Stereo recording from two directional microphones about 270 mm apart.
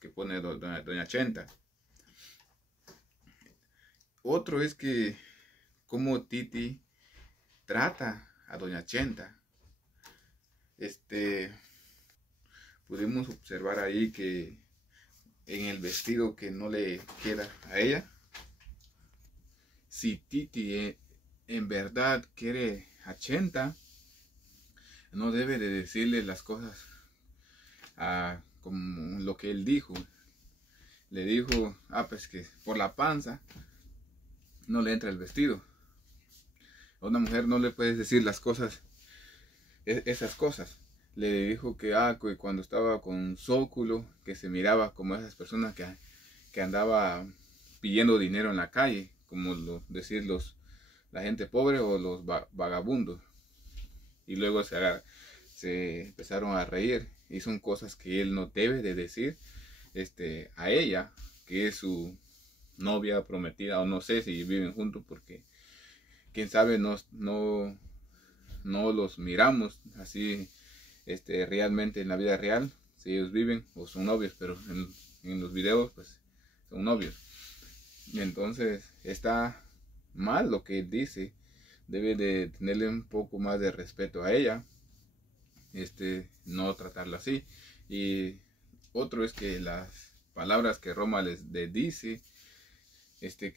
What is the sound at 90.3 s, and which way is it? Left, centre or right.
Speech, centre.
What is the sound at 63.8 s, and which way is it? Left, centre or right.
Speech, centre.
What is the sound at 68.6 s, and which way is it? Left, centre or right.
Speech, centre.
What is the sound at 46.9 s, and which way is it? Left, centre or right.
Speech, centre.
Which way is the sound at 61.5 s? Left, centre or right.
Centre.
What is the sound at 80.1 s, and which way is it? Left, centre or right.
Speech, centre.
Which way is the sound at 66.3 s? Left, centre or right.
Centre.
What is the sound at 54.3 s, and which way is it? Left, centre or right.
Speech, centre.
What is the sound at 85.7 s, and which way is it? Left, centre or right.
Speech, centre.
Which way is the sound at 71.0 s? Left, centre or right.
Centre.